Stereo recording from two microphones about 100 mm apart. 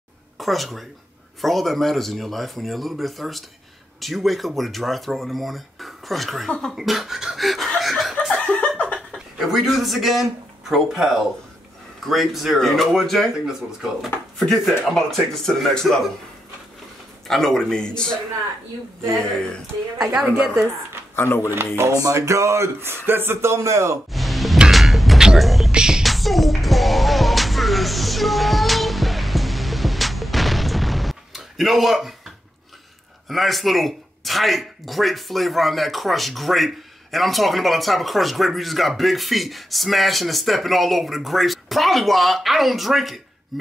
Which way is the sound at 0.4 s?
Centre (ahead or behind).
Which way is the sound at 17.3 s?
5° left (ahead or behind).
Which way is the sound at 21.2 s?
25° left (ahead or behind).